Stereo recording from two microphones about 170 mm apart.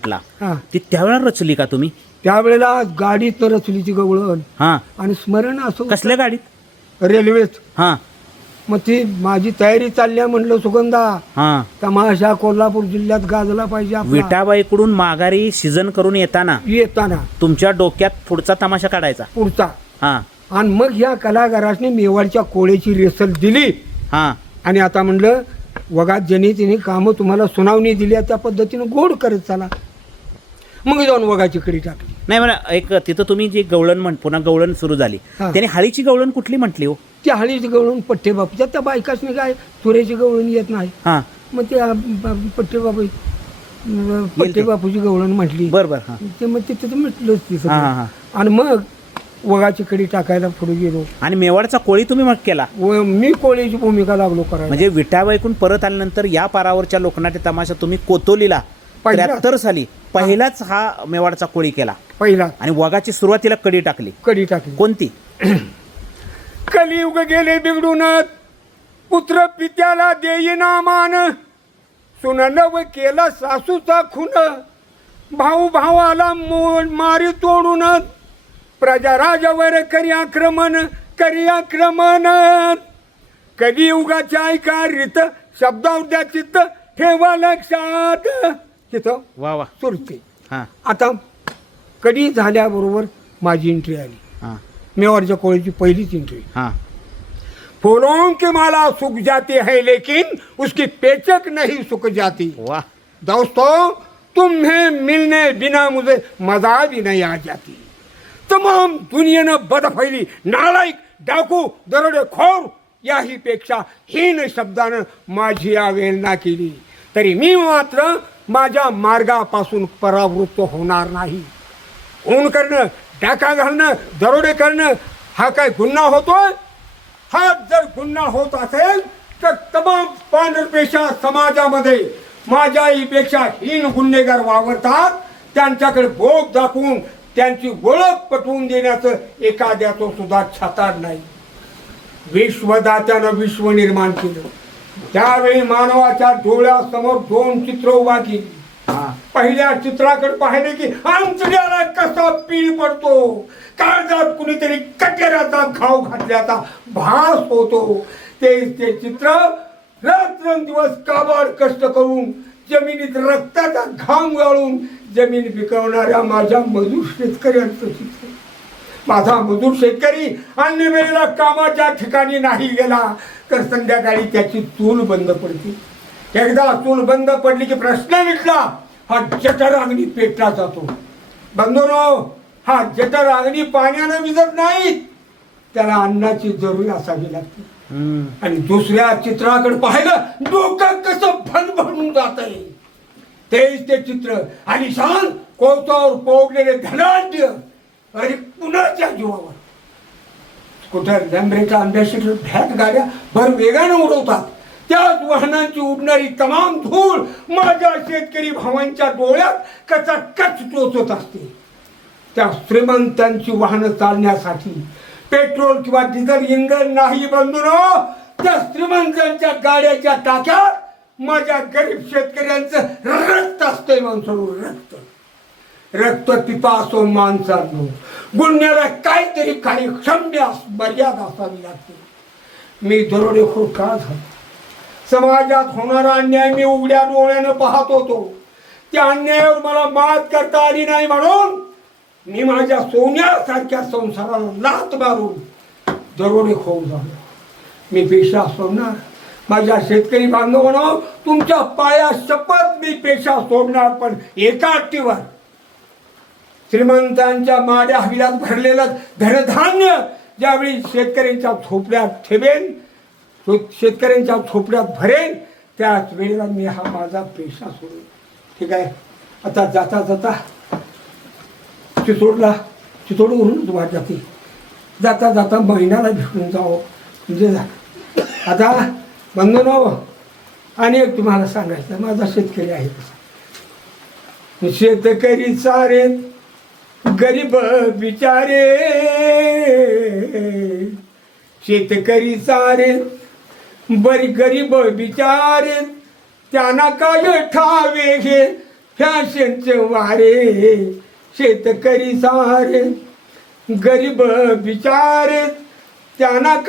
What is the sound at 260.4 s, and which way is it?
Speech, 10° right (ahead or behind).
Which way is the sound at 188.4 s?
5° right (ahead or behind).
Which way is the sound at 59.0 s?
5° right (ahead or behind).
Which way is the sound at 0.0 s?
10° right (ahead or behind).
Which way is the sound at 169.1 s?
Centre (ahead or behind).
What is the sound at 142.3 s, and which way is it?
Speech, centre (ahead or behind).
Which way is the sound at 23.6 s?
5° right (ahead or behind).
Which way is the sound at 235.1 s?
10° right (ahead or behind).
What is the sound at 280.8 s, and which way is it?
Speech, 5° right (ahead or behind).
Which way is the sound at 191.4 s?
5° right (ahead or behind).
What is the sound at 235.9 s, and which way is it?
Speech, 10° right (ahead or behind).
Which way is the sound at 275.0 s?
10° right (ahead or behind).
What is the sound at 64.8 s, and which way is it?
Speech, 15° right (ahead or behind).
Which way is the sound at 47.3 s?
15° right (ahead or behind).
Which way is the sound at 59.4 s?
20° right (ahead or behind).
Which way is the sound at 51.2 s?
15° right (ahead or behind).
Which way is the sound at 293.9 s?
10° right (ahead or behind).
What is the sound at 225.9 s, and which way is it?
A man's voice, 10° right (ahead or behind).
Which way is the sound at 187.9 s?
15° right (ahead or behind).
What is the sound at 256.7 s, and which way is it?
Speech, 5° right (ahead or behind).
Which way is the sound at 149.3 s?
5° right (ahead or behind).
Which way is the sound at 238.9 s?
10° right (ahead or behind).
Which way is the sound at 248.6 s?
20° right (ahead or behind).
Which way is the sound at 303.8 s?
5° right (ahead or behind).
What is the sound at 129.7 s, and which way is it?
A man's voice, 5° right (ahead or behind).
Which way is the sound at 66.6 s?
10° right (ahead or behind).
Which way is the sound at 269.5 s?
5° right (ahead or behind).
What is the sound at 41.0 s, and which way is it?
A man's voice, 15° right (ahead or behind).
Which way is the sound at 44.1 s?
15° right (ahead or behind).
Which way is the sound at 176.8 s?
10° right (ahead or behind).